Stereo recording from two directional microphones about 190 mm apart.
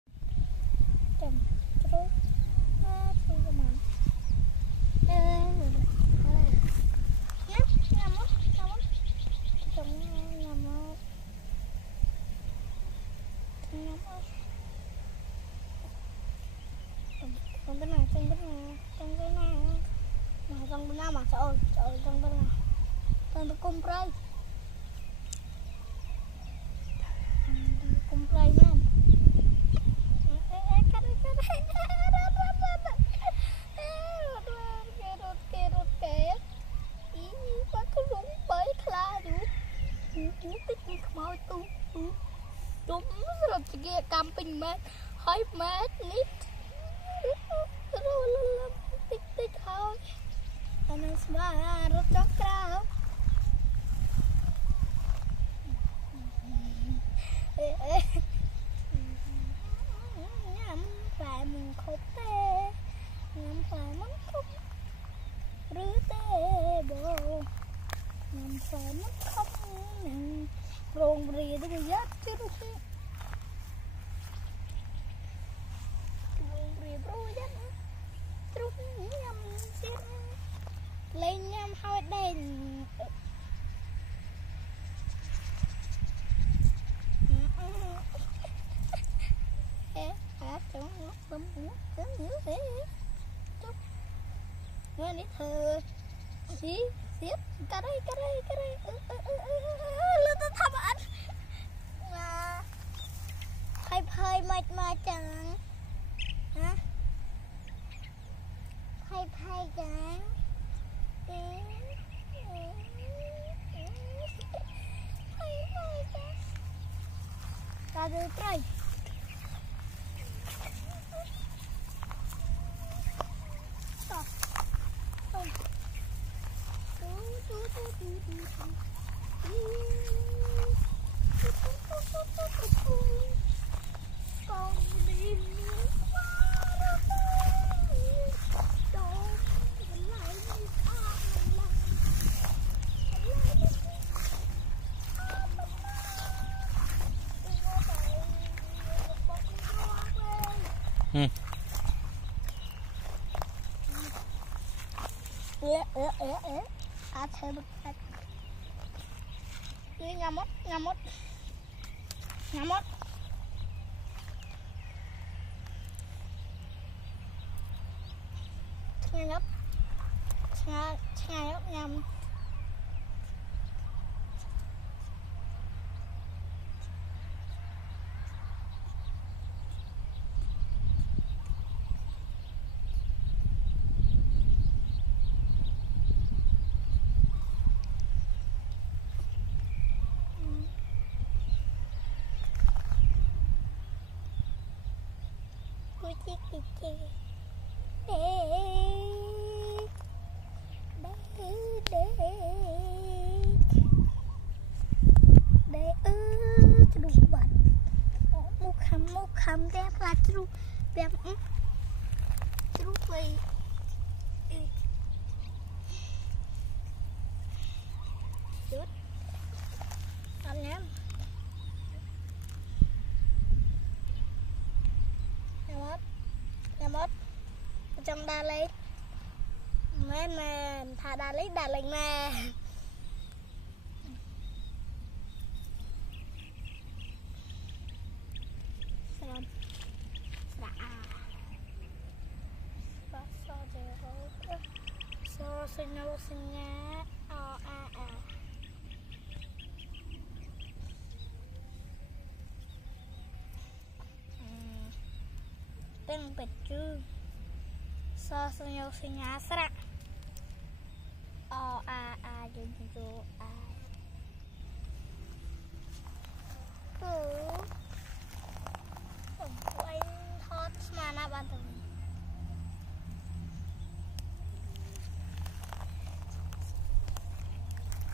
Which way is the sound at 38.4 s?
Centre (ahead or behind).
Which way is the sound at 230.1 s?
10° right (ahead or behind).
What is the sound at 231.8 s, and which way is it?
Babbling, 5° right (ahead or behind).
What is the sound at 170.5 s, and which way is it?
A child's voice, centre (ahead or behind).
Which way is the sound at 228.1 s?
10° right (ahead or behind).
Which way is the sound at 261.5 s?
10° left (ahead or behind).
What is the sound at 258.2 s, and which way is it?
A woman's voice, 15° left (ahead or behind).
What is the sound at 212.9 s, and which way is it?
Speech, 10° right (ahead or behind).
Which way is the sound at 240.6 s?
5° left (ahead or behind).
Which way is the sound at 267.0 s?
10° right (ahead or behind).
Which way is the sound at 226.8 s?
15° right (ahead or behind).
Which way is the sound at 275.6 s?
Centre (ahead or behind).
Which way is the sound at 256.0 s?
15° left (ahead or behind).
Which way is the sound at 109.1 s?
5° right (ahead or behind).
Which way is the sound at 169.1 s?
5° right (ahead or behind).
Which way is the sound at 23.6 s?
5° right (ahead or behind).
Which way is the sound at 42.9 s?
5° right (ahead or behind).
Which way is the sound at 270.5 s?
Centre (ahead or behind).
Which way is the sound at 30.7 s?
Centre (ahead or behind).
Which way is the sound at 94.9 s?
5° left (ahead or behind).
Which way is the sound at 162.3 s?
Centre (ahead or behind).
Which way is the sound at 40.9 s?
Centre (ahead or behind).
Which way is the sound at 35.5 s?
Centre (ahead or behind).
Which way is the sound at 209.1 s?
Centre (ahead or behind).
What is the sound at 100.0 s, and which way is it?
Speech, centre (ahead or behind).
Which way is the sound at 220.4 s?
5° right (ahead or behind).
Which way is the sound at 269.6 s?
15° right (ahead or behind).